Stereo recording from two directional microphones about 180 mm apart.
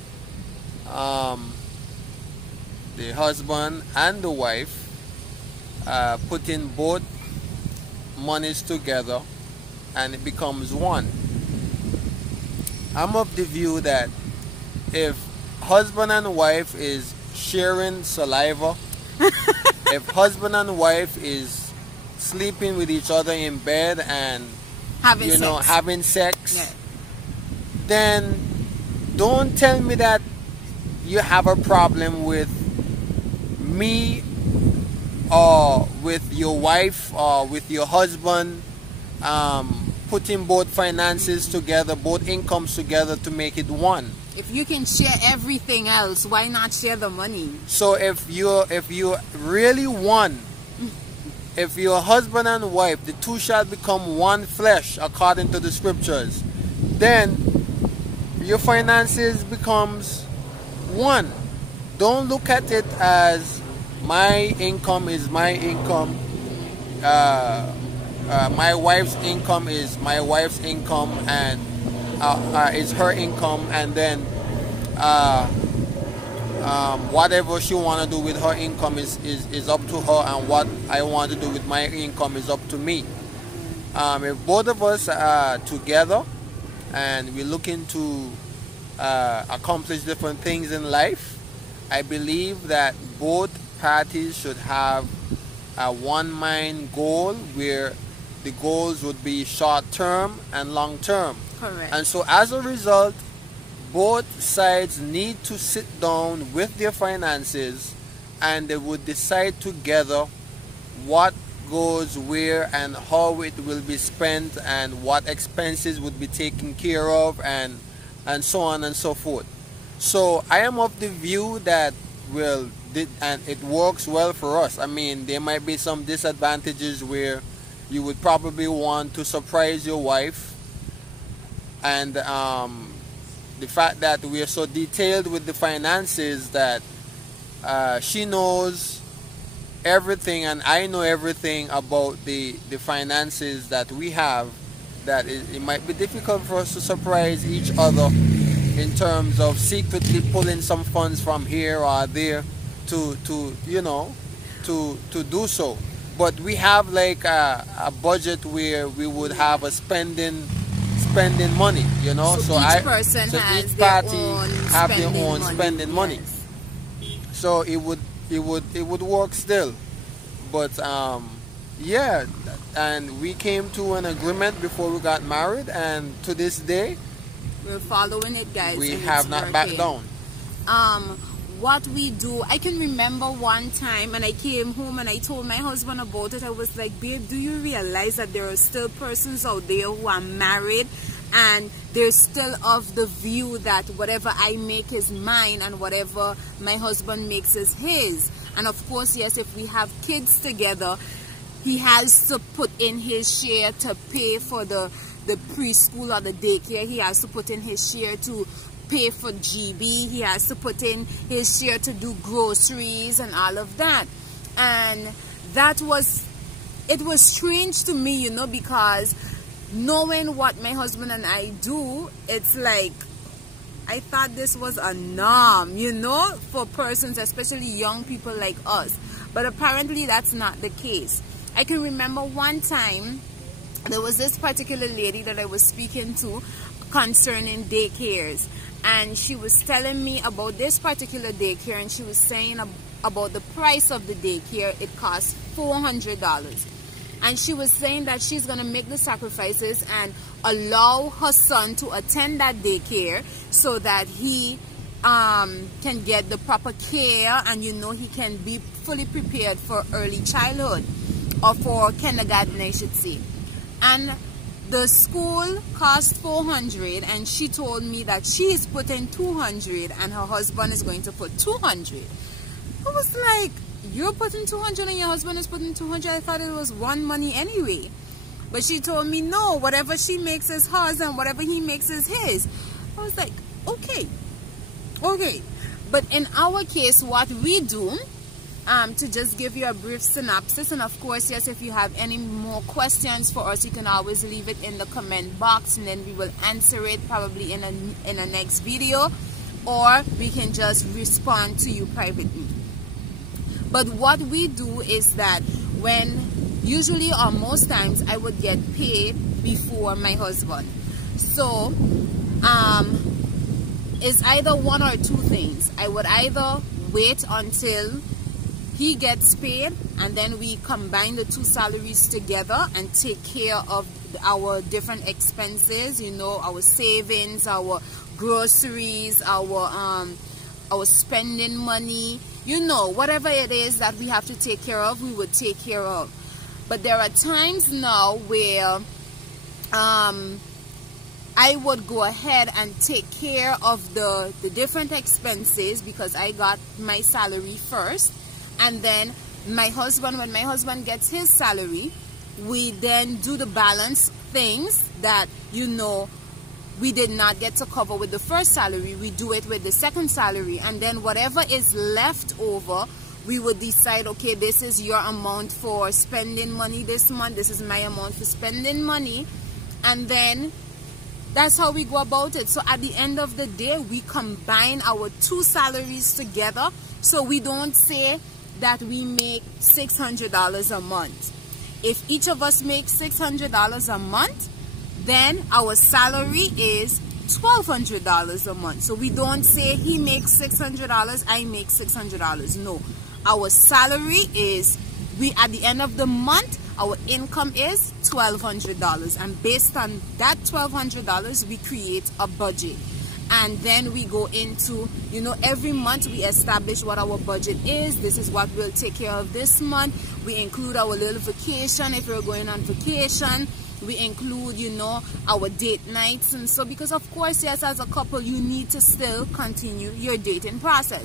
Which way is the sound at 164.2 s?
20° left (ahead or behind).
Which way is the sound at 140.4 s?
Centre (ahead or behind).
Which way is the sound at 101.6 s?
20° left (ahead or behind).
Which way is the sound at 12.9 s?
Centre (ahead or behind).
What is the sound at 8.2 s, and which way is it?
Speech, centre (ahead or behind).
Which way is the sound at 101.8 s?
Centre (ahead or behind).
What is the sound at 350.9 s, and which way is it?
Speech, 20° left (ahead or behind).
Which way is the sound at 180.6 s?
20° left (ahead or behind).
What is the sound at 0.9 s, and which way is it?
Vehicle, centre (ahead or behind).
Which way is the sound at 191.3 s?
15° left (ahead or behind).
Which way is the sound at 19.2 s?
20° left (ahead or behind).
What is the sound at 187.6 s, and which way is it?
A woman's voice, 15° left (ahead or behind).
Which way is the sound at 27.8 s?
Centre (ahead or behind).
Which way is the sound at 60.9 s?
Centre (ahead or behind).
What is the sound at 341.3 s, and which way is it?
Speech, 20° left (ahead or behind).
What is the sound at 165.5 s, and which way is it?
Speech, centre (ahead or behind).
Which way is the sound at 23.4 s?
Centre (ahead or behind).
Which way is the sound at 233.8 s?
15° left (ahead or behind).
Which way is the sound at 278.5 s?
20° left (ahead or behind).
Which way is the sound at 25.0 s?
20° left (ahead or behind).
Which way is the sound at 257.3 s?
15° left (ahead or behind).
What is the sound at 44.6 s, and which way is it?
Speech, 20° left (ahead or behind).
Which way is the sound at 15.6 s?
5° right (ahead or behind).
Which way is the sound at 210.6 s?
15° left (ahead or behind).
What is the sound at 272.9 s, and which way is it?
Female singing, 20° left (ahead or behind).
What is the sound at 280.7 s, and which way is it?
Speech, 20° left (ahead or behind).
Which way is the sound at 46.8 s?
20° left (ahead or behind).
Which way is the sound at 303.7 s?
20° left (ahead or behind).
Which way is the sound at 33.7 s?
Centre (ahead or behind).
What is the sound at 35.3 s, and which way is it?
Speech, 5° right (ahead or behind).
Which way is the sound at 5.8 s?
Centre (ahead or behind).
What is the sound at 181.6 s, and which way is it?
Speech, 20° left (ahead or behind).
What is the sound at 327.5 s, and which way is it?
Speech, 20° left (ahead or behind).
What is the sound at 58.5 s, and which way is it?
Speech, centre (ahead or behind).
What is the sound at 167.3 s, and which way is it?
Speech, centre (ahead or behind).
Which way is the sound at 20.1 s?
Centre (ahead or behind).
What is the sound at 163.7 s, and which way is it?
Speech, centre (ahead or behind).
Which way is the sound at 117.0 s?
Centre (ahead or behind).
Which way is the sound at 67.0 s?
Centre (ahead or behind).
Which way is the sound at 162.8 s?
20° left (ahead or behind).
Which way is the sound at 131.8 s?
Centre (ahead or behind).